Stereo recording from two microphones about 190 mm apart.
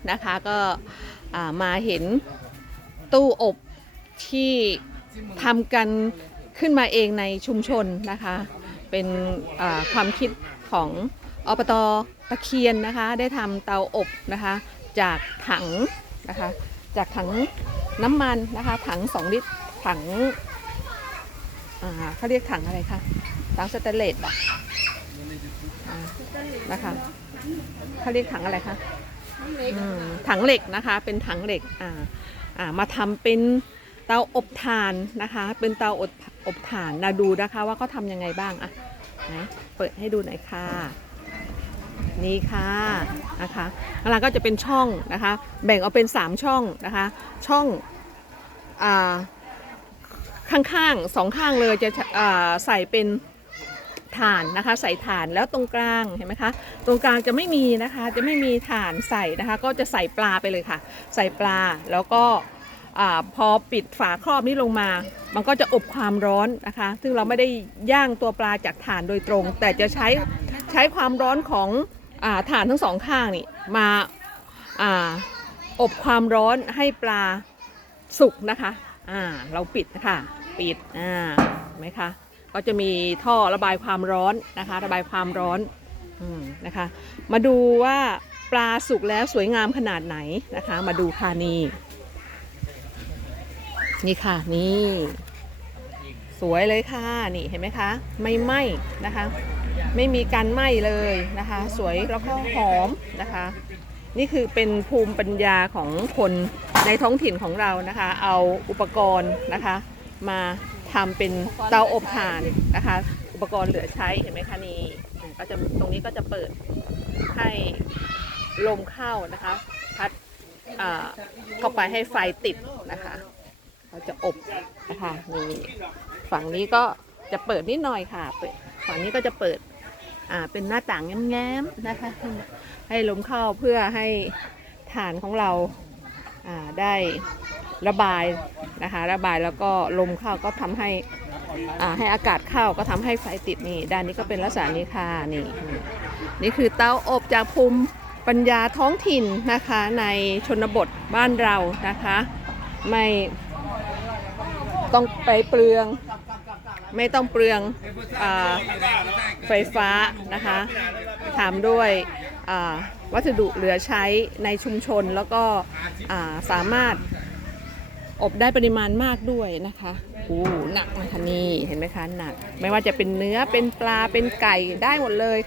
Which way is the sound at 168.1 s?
25° right (ahead or behind).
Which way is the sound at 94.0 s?
40° right (ahead or behind).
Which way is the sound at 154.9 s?
15° right (ahead or behind).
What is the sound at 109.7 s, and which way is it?
Speech, centre (ahead or behind).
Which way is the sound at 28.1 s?
5° right (ahead or behind).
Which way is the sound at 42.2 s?
10° left (ahead or behind).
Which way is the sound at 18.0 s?
Centre (ahead or behind).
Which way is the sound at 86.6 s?
Centre (ahead or behind).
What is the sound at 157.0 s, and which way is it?
A woman's voice, 5° right (ahead or behind).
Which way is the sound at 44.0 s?
5° left (ahead or behind).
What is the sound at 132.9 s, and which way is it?
Speech, 5° right (ahead or behind).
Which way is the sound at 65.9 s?
10° left (ahead or behind).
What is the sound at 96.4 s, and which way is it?
Speech, centre (ahead or behind).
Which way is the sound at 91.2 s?
25° right (ahead or behind).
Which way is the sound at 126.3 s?
5° right (ahead or behind).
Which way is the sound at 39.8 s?
10° left (ahead or behind).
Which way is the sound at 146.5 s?
Centre (ahead or behind).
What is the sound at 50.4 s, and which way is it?
A woman's voice, 10° left (ahead or behind).